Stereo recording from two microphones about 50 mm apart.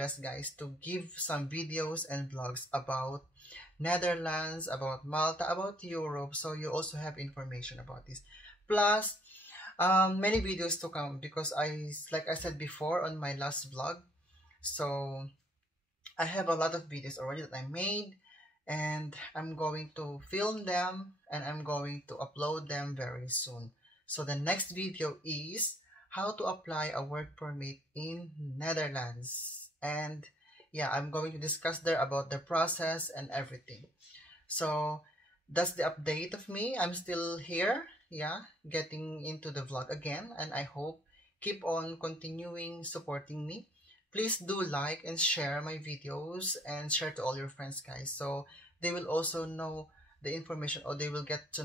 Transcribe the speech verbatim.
guys, to give some videos and vlogs about Netherlands, about Malta, about Europe, so you also have information about this. Plus um, many videos to come, because I, like I said before on my last vlog, so I have a lot of videos already that I made, and I'm going to film them and I'm going to upload them very soon. So the next video is how to apply a work permit in Netherlands, and yeah, I'm going to discuss there about the process and everything. So that's the update of me. I'm still here, yeah, getting into the vlog again, and I hope keep on continuing supporting me. Please do like and share my videos and share to all your friends, guys, so they will also know the information, or they will get to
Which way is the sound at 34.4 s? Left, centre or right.
Left.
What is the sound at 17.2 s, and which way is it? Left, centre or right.
Speech, left.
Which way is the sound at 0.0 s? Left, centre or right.
Left.